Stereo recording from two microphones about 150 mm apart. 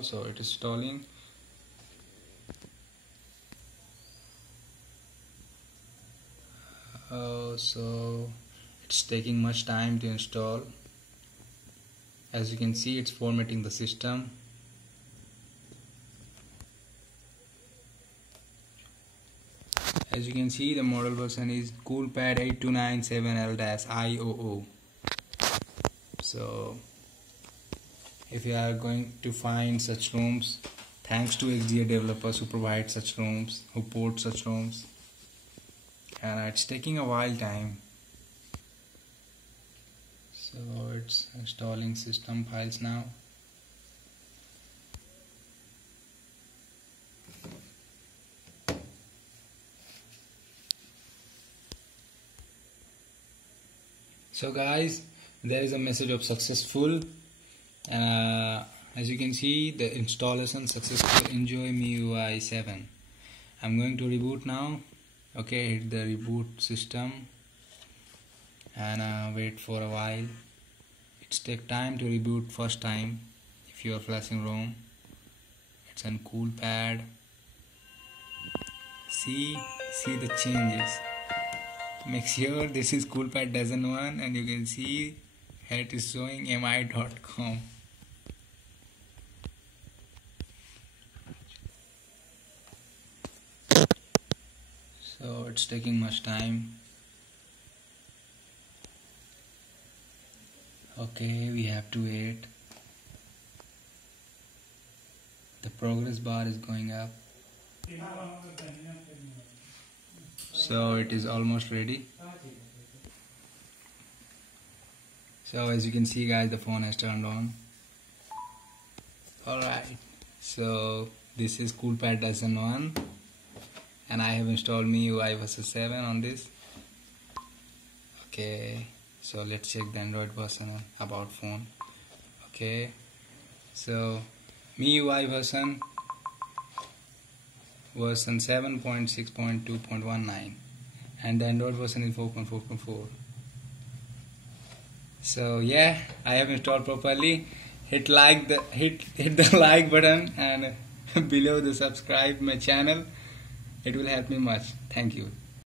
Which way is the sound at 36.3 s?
60° right (ahead or behind).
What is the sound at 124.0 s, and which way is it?
Speech, 55° right (ahead or behind).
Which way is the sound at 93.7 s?
90° right.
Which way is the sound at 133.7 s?
50° right (ahead or behind).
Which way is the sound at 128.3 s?
55° right (ahead or behind).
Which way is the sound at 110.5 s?
45° right (ahead or behind).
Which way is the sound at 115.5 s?
55° right (ahead or behind).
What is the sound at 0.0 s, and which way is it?
Speech, 40° right (ahead or behind).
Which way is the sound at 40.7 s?
40° right (ahead or behind).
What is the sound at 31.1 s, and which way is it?
Speech, 55° right (ahead or behind).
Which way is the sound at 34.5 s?
35° right (ahead or behind).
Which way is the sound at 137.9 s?
50° right (ahead or behind).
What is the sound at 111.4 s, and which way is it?
Speech, 45° right (ahead or behind).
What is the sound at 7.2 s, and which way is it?
Speech, 45° right (ahead or behind).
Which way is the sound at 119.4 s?
45° right (ahead or behind).